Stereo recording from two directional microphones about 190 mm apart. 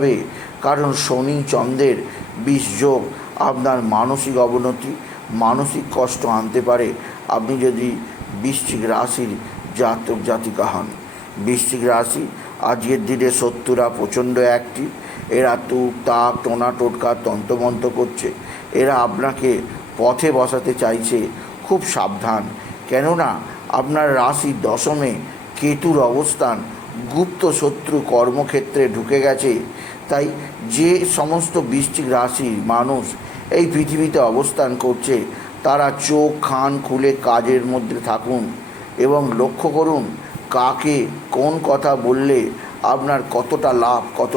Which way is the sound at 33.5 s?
Centre (ahead or behind).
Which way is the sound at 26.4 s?
Centre (ahead or behind).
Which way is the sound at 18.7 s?
Centre (ahead or behind).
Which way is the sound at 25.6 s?
35° left (ahead or behind).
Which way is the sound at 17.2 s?
20° left (ahead or behind).